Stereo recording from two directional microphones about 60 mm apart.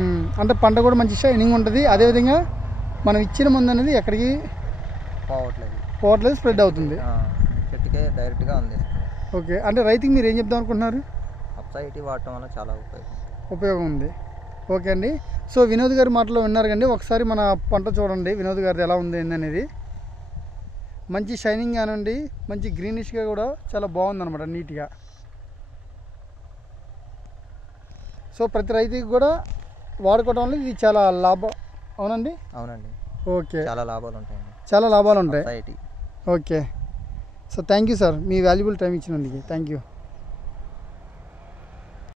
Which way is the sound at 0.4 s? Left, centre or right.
Right.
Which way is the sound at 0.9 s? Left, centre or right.
Right.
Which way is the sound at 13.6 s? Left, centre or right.
Right.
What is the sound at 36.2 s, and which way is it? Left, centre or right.
Speech, centre.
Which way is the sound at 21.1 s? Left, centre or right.
Centre.